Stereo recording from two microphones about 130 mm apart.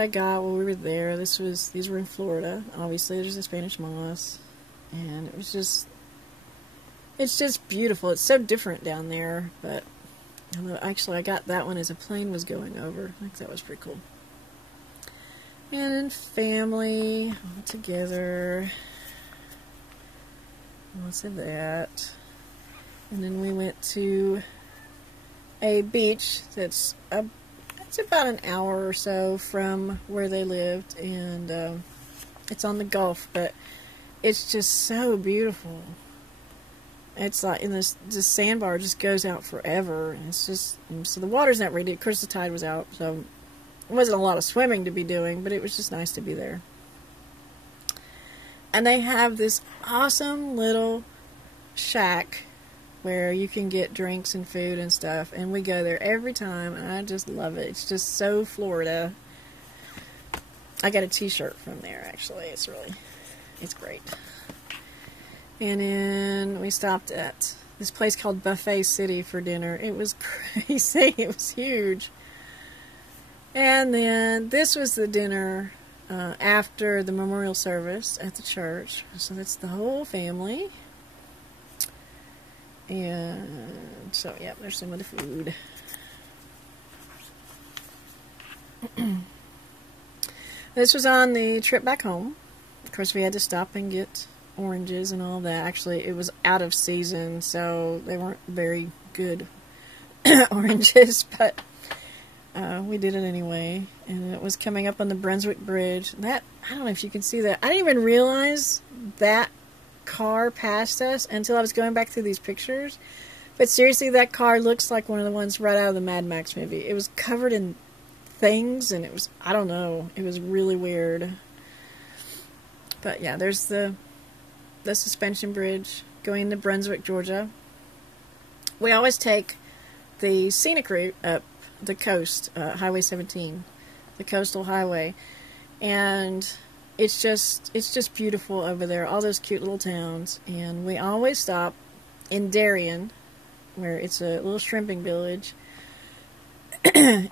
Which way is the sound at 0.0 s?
30° right (ahead or behind).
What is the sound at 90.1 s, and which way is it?
Speech, 30° right (ahead or behind).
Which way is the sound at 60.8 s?
25° right (ahead or behind).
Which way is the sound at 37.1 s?
25° right (ahead or behind).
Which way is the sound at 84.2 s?
20° right (ahead or behind).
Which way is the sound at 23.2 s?
30° right (ahead or behind).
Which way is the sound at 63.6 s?
25° right (ahead or behind).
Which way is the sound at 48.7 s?
30° right (ahead or behind).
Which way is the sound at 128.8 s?
25° right (ahead or behind).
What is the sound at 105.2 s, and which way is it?
Speech, 25° right (ahead or behind).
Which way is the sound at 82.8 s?
25° right (ahead or behind).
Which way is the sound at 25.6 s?
25° right (ahead or behind).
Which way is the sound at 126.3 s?
25° right (ahead or behind).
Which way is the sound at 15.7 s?
35° right (ahead or behind).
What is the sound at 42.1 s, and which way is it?
Speech, 35° right (ahead or behind).